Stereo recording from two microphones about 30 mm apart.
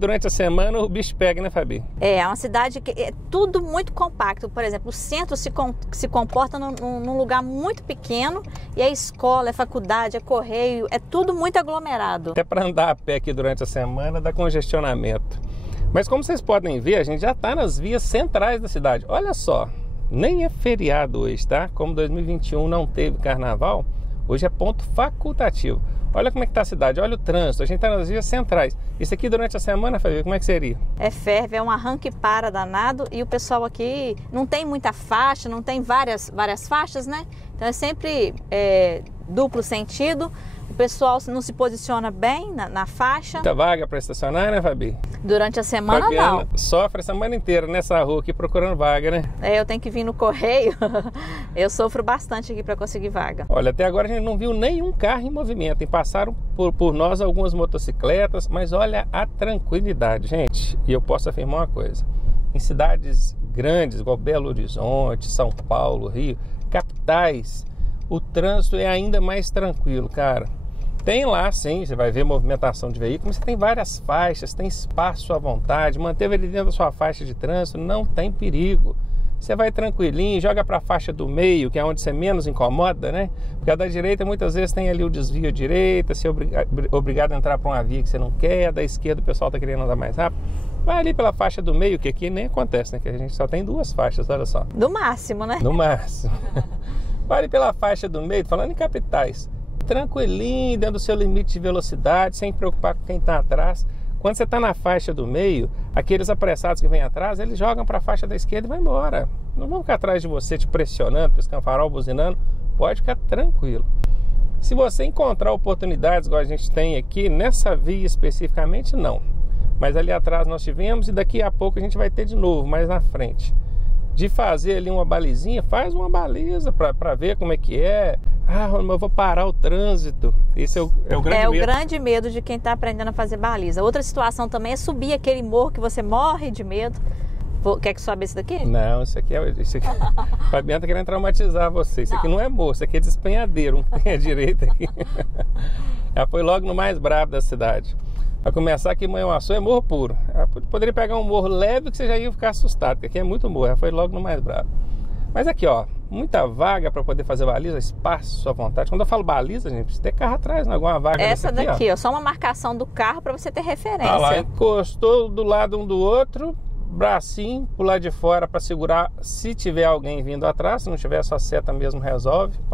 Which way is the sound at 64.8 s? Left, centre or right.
Left.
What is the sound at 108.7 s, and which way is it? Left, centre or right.
Speech, centre.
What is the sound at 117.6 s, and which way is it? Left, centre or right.
Speech, left.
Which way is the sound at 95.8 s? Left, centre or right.
Left.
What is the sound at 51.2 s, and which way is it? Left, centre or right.
Speech, centre.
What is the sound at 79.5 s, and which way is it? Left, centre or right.
Speech, left.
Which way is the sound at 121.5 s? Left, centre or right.
Centre.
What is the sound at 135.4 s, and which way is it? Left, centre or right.
Speech, centre.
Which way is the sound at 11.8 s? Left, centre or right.
Right.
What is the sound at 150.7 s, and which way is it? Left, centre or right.
Speech, left.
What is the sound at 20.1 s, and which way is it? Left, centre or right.
Speech, left.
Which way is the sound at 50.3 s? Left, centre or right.
Centre.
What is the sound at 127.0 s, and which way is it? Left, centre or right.
Speech, left.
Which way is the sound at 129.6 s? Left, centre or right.
Left.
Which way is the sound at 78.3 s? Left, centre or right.
Centre.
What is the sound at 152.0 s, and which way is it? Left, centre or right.
Speech, left.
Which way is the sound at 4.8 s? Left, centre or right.
Centre.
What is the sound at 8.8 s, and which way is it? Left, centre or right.
A woman's voice, centre.